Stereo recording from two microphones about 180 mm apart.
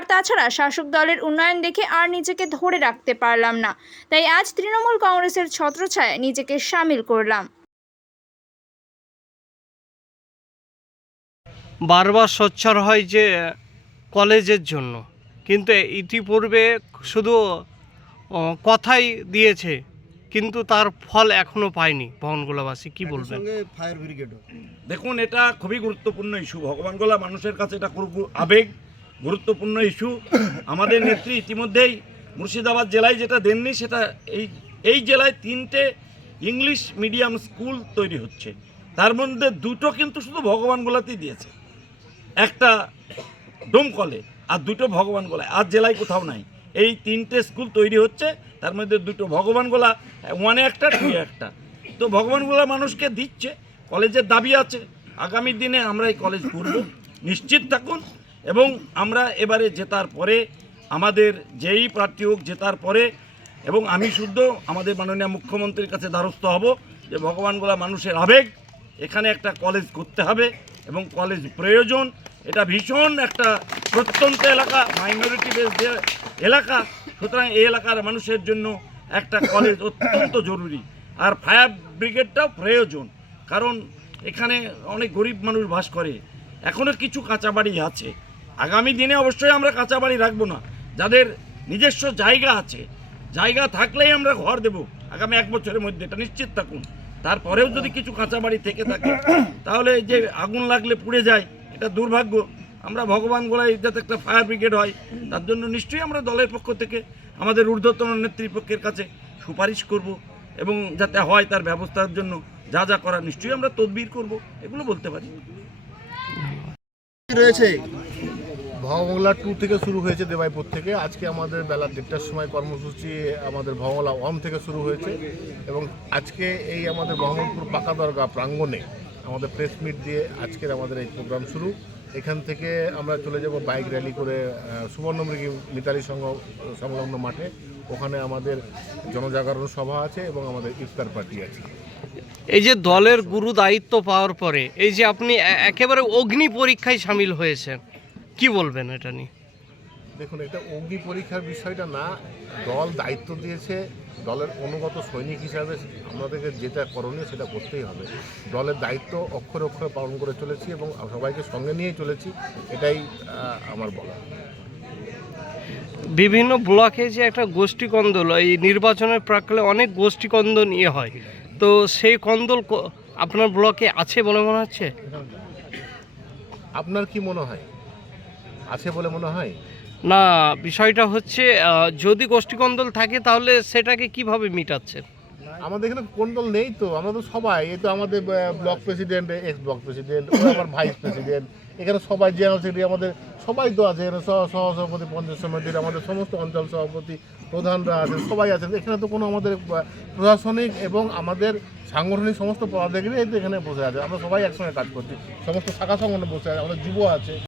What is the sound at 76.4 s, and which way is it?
A man's voice, 10° right (ahead or behind).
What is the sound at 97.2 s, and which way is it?
A man's voice, 10° right (ahead or behind).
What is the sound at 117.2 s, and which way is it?
Speech, 90° right.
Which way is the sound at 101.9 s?
10° right (ahead or behind).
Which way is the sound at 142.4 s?
5° left (ahead or behind).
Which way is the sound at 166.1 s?
5° left (ahead or behind).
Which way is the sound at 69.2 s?
10° right (ahead or behind).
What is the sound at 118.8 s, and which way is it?
Speech, 30° right (ahead or behind).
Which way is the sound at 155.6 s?
5° right (ahead or behind).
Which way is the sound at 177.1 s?
35° right (ahead or behind).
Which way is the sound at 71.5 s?
5° right (ahead or behind).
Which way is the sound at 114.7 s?
10° right (ahead or behind).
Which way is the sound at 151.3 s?
5° right (ahead or behind).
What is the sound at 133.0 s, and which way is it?
Speech, 35° right (ahead or behind).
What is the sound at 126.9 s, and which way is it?
Speech, 35° right (ahead or behind).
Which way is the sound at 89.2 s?
10° right (ahead or behind).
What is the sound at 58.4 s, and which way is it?
A man's voice, 5° right (ahead or behind).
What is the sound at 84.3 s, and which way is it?
A man's voice, 10° right (ahead or behind).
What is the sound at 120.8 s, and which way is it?
Speech, 35° right (ahead or behind).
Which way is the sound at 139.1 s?
40° right (ahead or behind).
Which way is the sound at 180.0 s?
10° left (ahead or behind).